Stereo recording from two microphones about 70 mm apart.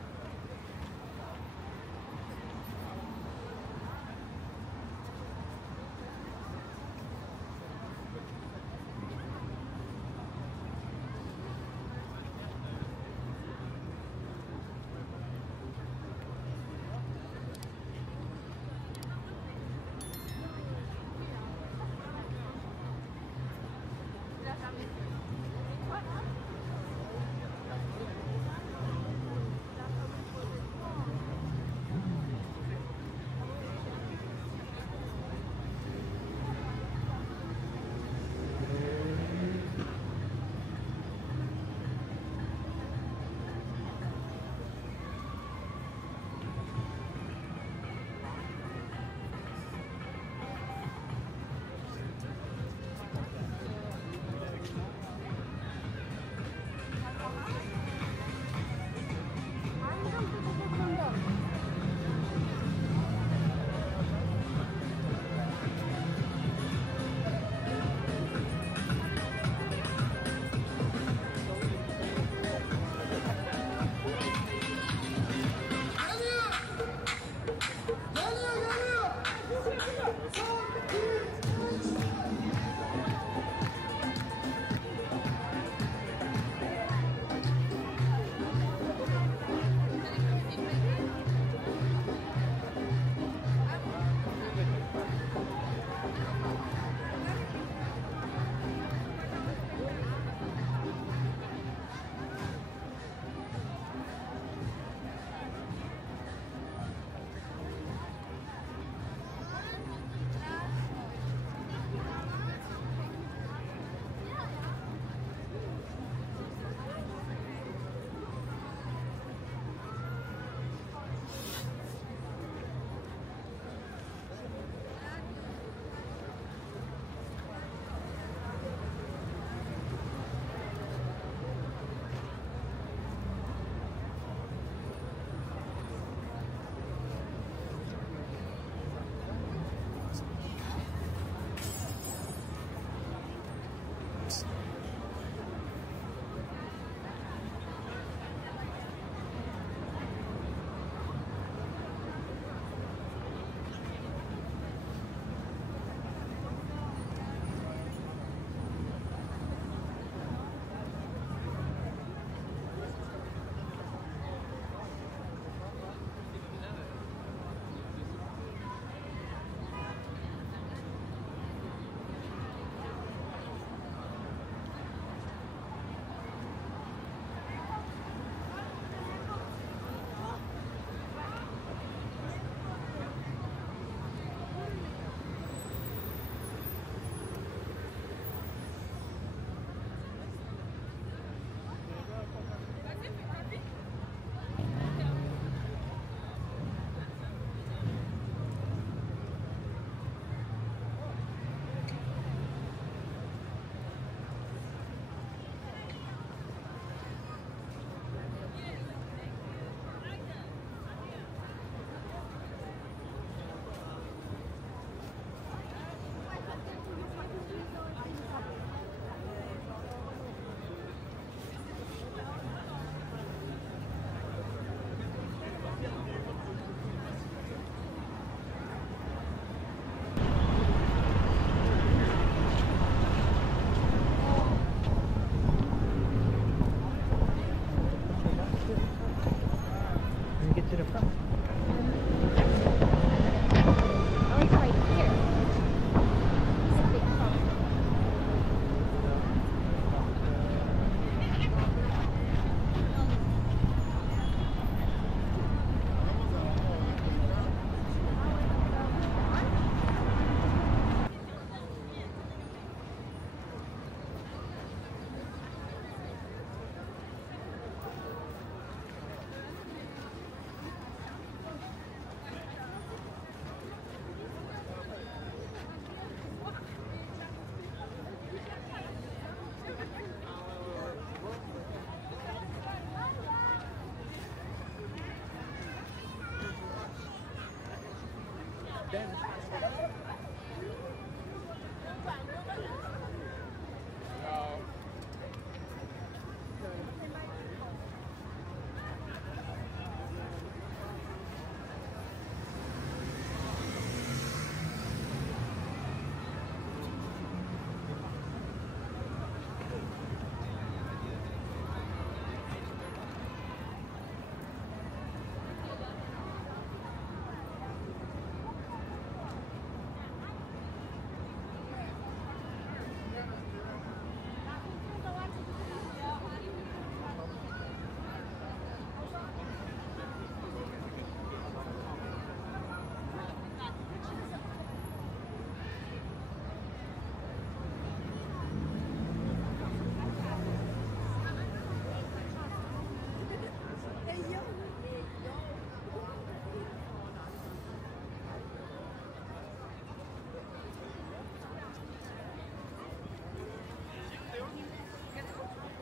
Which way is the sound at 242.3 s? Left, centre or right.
Centre.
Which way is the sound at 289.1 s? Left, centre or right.
Right.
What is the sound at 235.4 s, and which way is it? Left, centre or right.
Vehicle, centre.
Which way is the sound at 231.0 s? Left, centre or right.
Left.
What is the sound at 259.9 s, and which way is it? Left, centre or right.
Vehicle, left.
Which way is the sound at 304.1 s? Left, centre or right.
Right.